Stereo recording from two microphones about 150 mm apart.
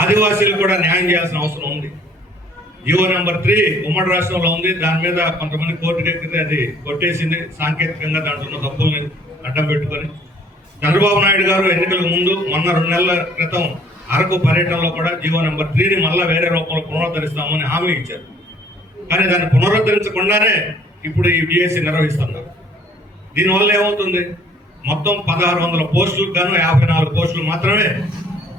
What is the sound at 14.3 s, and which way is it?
A man's voice, 15° right (ahead or behind).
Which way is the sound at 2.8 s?
15° right (ahead or behind).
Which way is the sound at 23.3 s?
15° right (ahead or behind).